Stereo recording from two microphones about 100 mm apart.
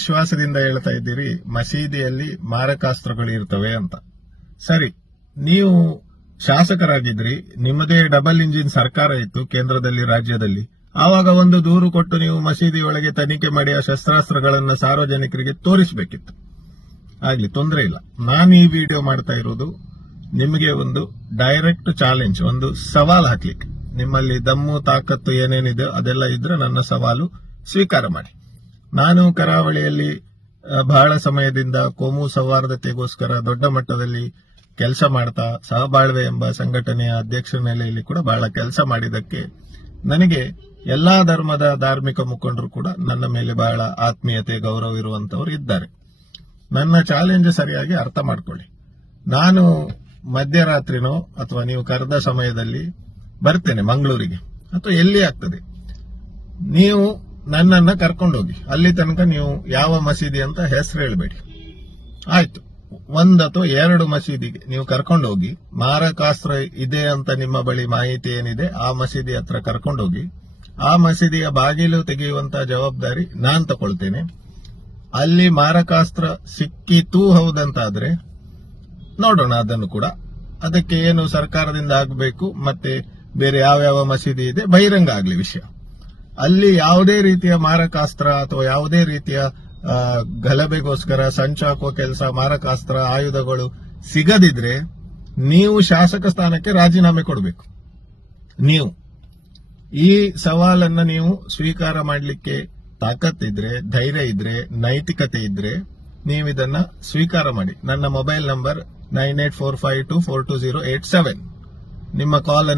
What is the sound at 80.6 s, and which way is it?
Speech, 20° left (ahead or behind).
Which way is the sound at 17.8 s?
25° left (ahead or behind).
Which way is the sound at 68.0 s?
10° left (ahead or behind).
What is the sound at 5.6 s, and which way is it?
A man's voice, 30° left (ahead or behind).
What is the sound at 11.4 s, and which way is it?
A man's voice, 25° left (ahead or behind).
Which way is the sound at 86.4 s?
25° left (ahead or behind).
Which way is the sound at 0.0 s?
25° left (ahead or behind).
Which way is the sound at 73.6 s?
20° left (ahead or behind).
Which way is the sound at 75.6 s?
15° left (ahead or behind).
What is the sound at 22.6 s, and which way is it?
A man's voice, 30° left (ahead or behind).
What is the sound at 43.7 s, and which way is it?
A man's voice, 25° left (ahead or behind).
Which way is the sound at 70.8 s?
20° left (ahead or behind).